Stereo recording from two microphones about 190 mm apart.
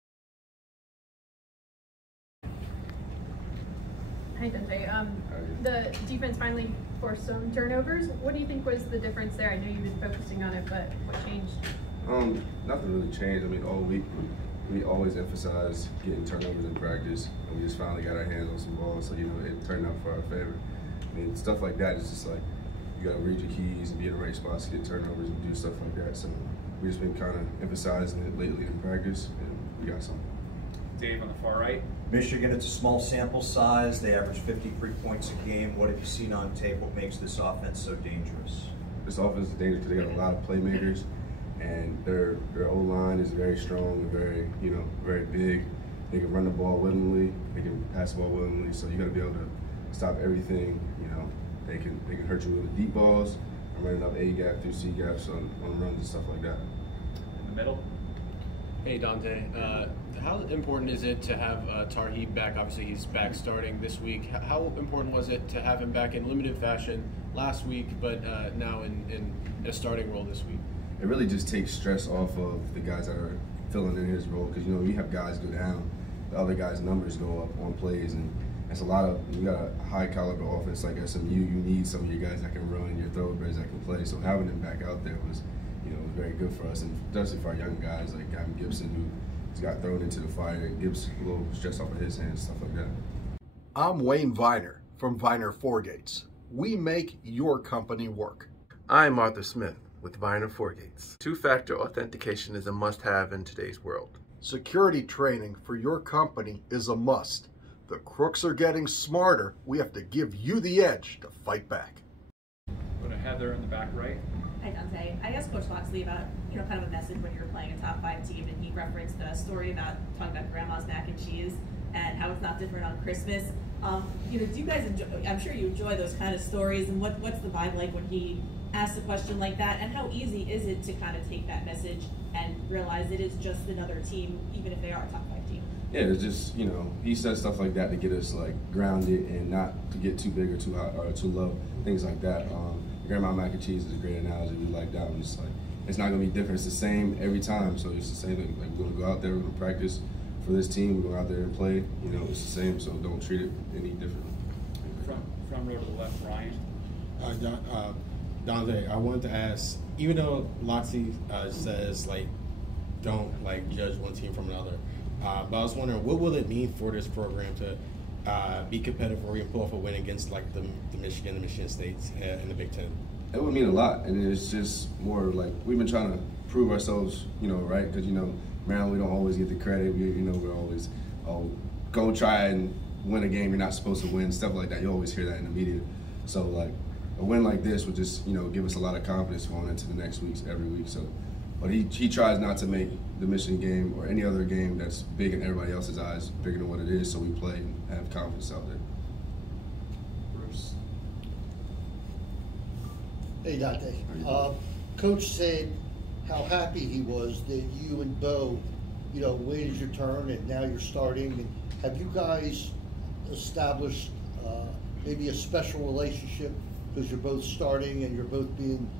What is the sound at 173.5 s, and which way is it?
Speech, 5° left (ahead or behind).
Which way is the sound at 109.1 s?
25° left (ahead or behind).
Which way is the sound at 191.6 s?
Centre (ahead or behind).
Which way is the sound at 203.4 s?
50° right (ahead or behind).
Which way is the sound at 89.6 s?
5° left (ahead or behind).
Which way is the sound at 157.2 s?
45° right (ahead or behind).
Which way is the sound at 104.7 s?
20° left (ahead or behind).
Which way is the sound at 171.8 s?
45° right (ahead or behind).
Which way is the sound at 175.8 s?
Centre (ahead or behind).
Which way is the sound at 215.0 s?
45° right (ahead or behind).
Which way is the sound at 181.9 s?
Centre (ahead or behind).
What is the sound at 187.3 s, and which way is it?
Speech, centre (ahead or behind).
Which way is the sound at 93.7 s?
Centre (ahead or behind).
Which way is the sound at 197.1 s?
Centre (ahead or behind).